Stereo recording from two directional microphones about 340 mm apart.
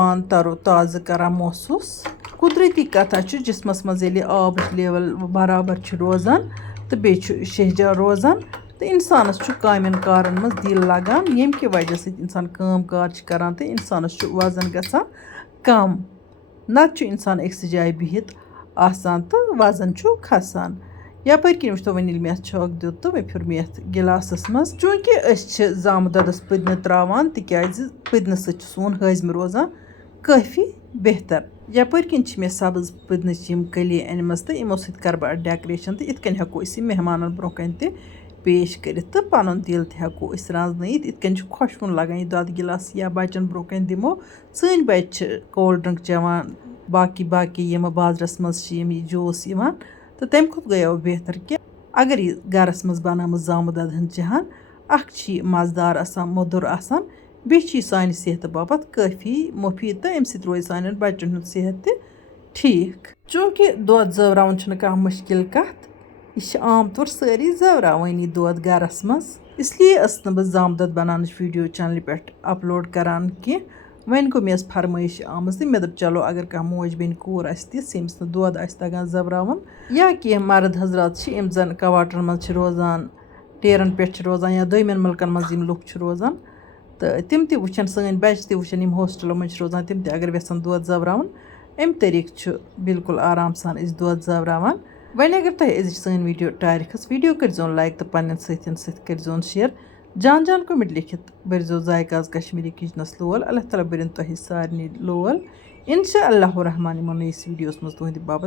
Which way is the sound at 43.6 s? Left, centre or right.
Centre.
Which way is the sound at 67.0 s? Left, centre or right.
Centre.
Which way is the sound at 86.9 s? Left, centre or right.
Centre.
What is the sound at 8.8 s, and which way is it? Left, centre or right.
Speech, centre.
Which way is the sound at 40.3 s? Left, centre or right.
Centre.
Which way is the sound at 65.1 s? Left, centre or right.
Centre.